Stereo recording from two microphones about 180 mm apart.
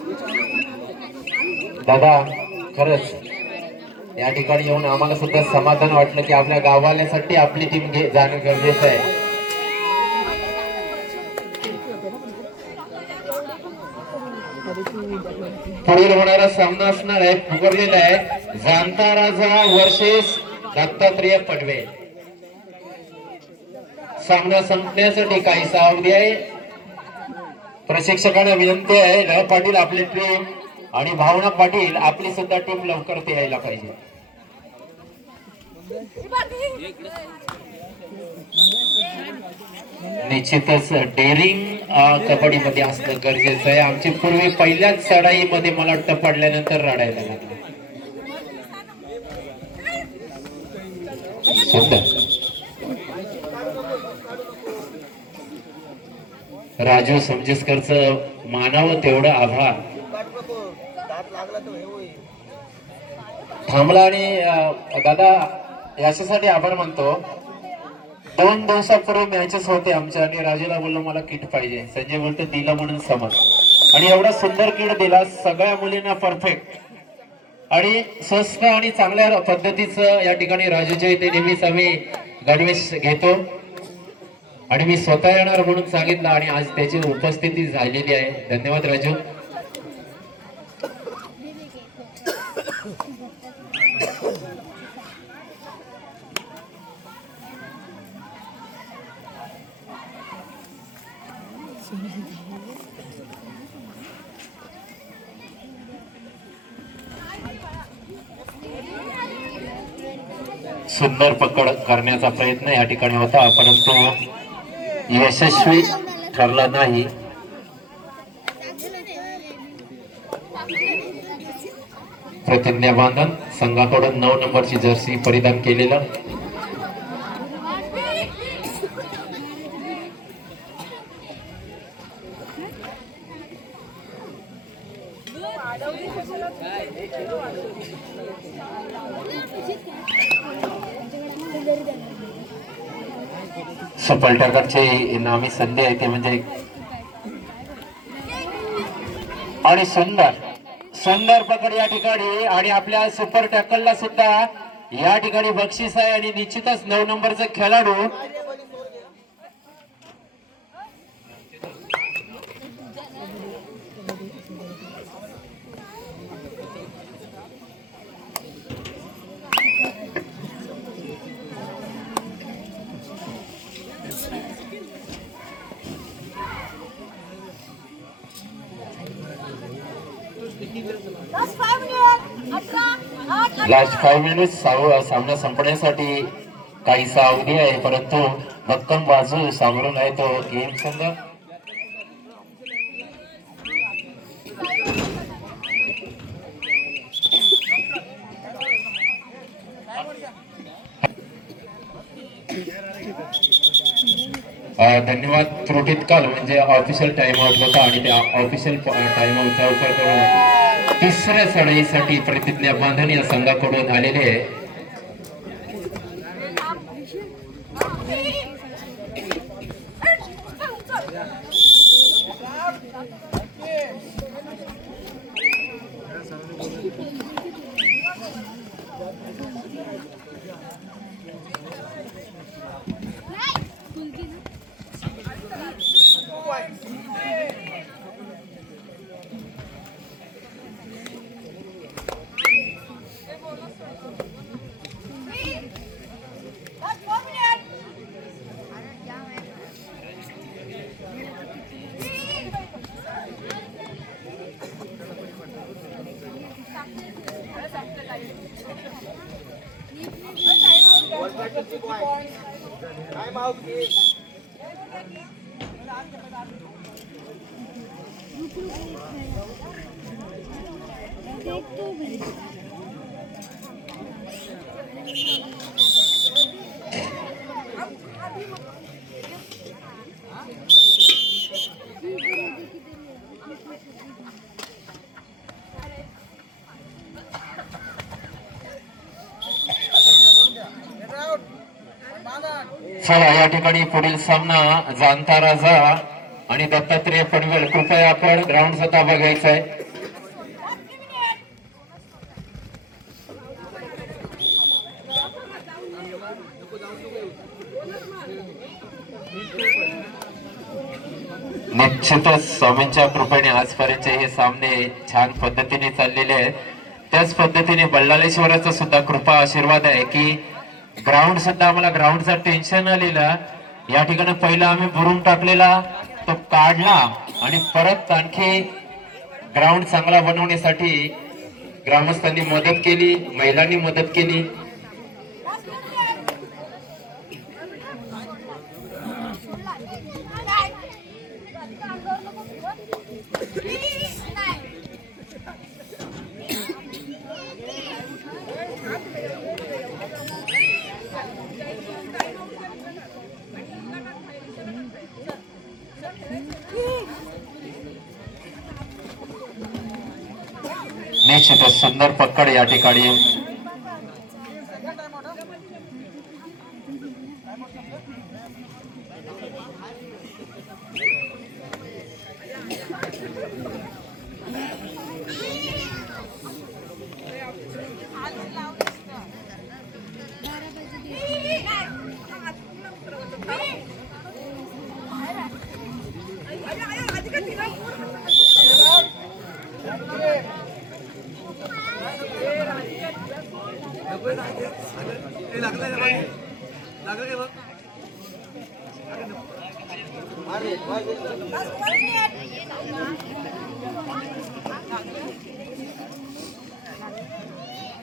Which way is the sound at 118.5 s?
60° right (ahead or behind).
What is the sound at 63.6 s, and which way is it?
Speech, 60° right (ahead or behind).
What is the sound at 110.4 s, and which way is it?
A man's voice, 50° right (ahead or behind).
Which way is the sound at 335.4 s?
25° right (ahead or behind).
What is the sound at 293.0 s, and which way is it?
A man's voice, 50° right (ahead or behind).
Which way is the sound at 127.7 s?
25° right (ahead or behind).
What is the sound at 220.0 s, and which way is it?
Dog, 25° right (ahead or behind).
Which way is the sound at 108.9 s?
30° right (ahead or behind).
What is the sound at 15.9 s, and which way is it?
A man's voice, 70° right (ahead or behind).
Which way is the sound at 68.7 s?
25° right (ahead or behind).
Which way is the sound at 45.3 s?
70° right (ahead or behind).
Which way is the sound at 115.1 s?
40° right (ahead or behind).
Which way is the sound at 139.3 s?
65° right (ahead or behind).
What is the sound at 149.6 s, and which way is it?
Speech, 20° right (ahead or behind).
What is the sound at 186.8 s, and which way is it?
A man's voice, 50° right (ahead or behind).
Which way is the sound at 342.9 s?
15° right (ahead or behind).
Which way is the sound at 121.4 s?
60° right (ahead or behind).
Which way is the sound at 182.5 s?
25° right (ahead or behind).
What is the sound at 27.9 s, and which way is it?
Speech, 55° right (ahead or behind).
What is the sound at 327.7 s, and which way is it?
A man's voice, 45° right (ahead or behind).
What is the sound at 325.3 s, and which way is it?
A man's voice, 45° right (ahead or behind).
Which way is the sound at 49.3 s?
65° right (ahead or behind).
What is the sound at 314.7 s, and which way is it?
A man's voice, 45° right (ahead or behind).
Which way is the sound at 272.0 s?
50° right (ahead or behind).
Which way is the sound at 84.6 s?
65° right (ahead or behind).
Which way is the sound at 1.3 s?
50° right (ahead or behind).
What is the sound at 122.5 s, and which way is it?
A man's voice, 60° right (ahead or behind).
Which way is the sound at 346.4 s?
60° right (ahead or behind).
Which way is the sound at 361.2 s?
25° right (ahead or behind).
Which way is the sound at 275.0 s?
35° right (ahead or behind).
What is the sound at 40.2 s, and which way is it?
Speech, 60° right (ahead or behind).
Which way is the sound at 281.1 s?
35° right (ahead or behind).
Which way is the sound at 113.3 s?
25° right (ahead or behind).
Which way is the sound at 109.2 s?
50° right (ahead or behind).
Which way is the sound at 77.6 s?
45° right (ahead or behind).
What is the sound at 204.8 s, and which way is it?
Speech, 65° right (ahead or behind).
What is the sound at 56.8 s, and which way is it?
A man's voice, 70° right (ahead or behind).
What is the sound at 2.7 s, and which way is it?
A man's voice, 60° right (ahead or behind).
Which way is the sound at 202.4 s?
60° right (ahead or behind).